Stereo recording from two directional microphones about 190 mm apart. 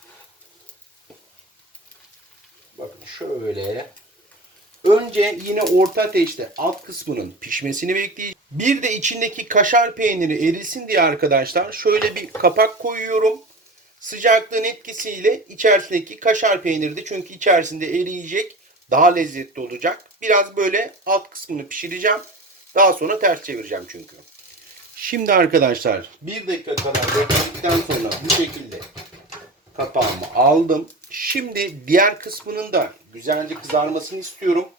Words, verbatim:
Bakın şöyle. Önce yine orta ateşte alt kısmının pişmesini bekleyeceğim. Bir de içindeki kaşar peyniri erisin diye arkadaşlar şöyle bir kapak koyuyorum. Sıcaklığın etkisiyle içerisindeki kaşar peyniri de çünkü içerisinde eriyecek. Daha lezzetli olacak. Biraz böyle alt kısmını pişireceğim. Daha sonra ters çevireceğim çünkü. Şimdi arkadaşlar bir dakika kadar bekledikten sonra bu şekilde kapağımı aldım. Şimdi diğer kısmının da güzelce kızarmasını istiyorum.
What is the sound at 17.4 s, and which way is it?
Speech, 40° right (ahead or behind).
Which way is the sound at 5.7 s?
45° right (ahead or behind).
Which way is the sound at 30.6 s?
45° right (ahead or behind).